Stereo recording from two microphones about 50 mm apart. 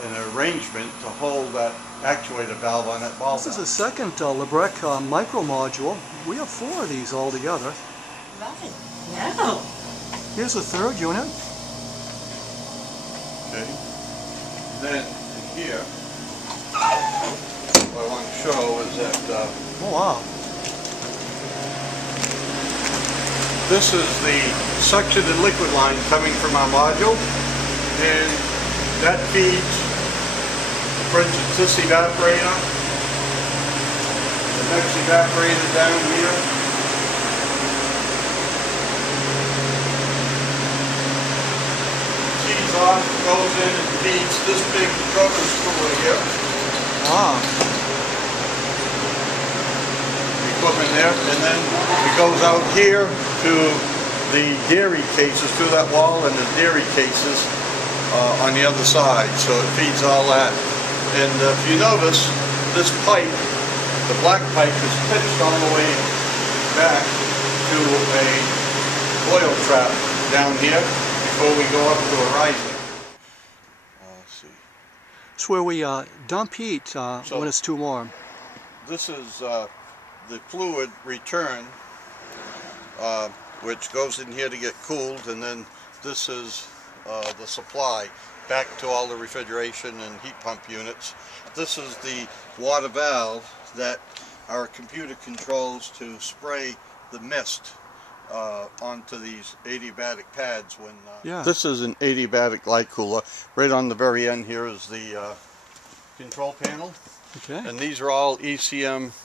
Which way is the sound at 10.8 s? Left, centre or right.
Centre.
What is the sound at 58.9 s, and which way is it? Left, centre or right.
Speech, centre.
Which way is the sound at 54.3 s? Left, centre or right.
Left.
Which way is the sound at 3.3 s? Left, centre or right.
Centre.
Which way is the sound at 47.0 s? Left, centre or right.
Centre.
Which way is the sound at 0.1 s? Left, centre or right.
Left.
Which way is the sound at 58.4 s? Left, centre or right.
Left.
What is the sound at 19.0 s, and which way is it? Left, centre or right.
Speech, left.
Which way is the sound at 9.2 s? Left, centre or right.
Centre.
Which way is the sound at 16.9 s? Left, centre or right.
Centre.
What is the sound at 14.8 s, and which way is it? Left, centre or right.
Speech, centre.